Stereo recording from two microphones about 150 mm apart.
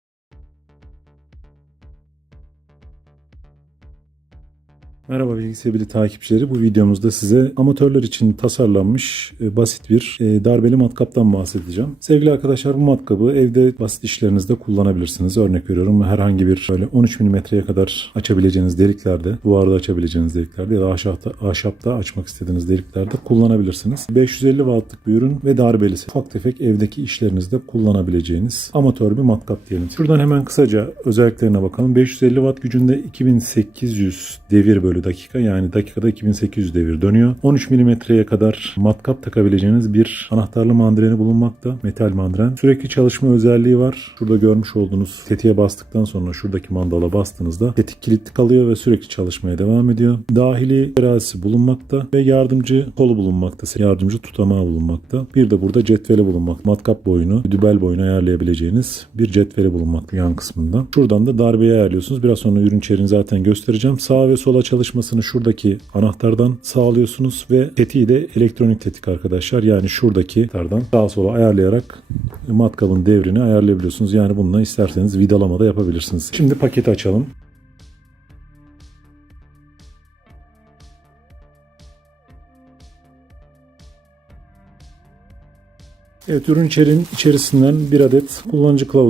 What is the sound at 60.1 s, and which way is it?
Speech, 20° right (ahead or behind).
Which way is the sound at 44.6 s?
35° right (ahead or behind).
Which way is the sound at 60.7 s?
40° right (ahead or behind).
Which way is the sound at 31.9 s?
10° right (ahead or behind).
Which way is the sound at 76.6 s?
10° right (ahead or behind).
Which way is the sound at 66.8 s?
50° right (ahead or behind).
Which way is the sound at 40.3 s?
25° right (ahead or behind).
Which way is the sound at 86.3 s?
35° right (ahead or behind).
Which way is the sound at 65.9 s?
50° right (ahead or behind).